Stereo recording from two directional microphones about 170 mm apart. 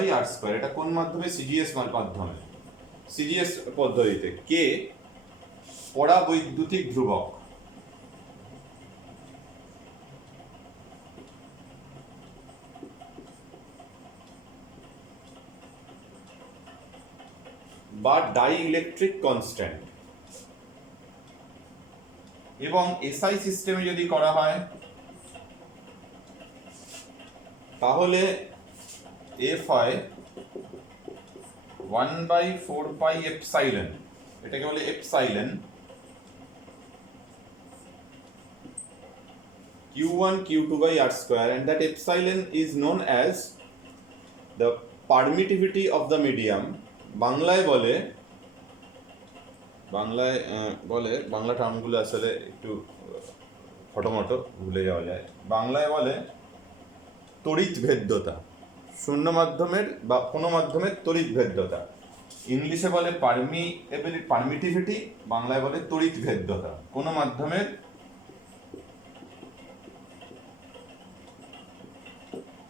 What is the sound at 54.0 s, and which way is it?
Speech, 15° right (ahead or behind).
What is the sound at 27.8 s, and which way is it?
Speech, 40° right (ahead or behind).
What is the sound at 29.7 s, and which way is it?
A man's voice, 20° right (ahead or behind).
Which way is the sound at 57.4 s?
20° right (ahead or behind).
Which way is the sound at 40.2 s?
35° right (ahead or behind).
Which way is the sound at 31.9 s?
10° right (ahead or behind).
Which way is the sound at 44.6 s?
45° right (ahead or behind).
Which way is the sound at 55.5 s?
15° right (ahead or behind).